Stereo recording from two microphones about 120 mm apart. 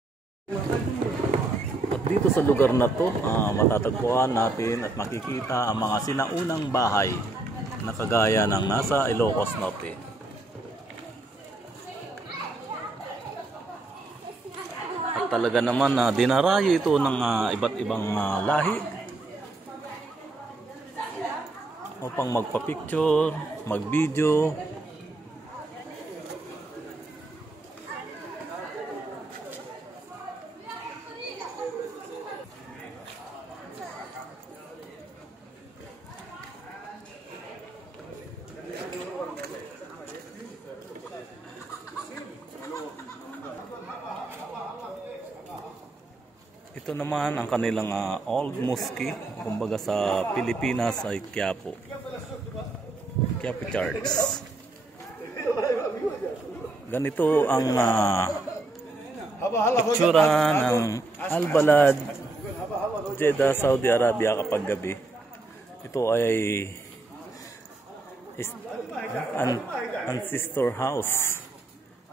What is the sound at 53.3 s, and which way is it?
Speech, 10° left (ahead or behind).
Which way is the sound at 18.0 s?
15° left (ahead or behind).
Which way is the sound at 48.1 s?
5° left (ahead or behind).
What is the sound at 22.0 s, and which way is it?
Speech, 25° left (ahead or behind).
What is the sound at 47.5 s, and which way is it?
A man's voice, 5° left (ahead or behind).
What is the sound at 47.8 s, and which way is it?
A man's voice, 20° left (ahead or behind).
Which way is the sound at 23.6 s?
20° left (ahead or behind).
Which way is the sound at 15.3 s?
5° left (ahead or behind).